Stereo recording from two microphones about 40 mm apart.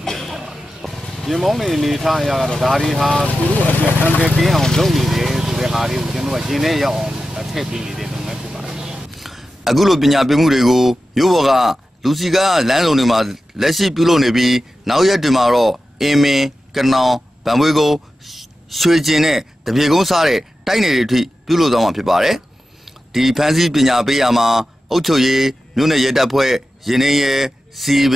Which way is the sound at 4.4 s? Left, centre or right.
Centre.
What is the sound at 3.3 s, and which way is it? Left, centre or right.
Speech, left.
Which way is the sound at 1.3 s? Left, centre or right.
Centre.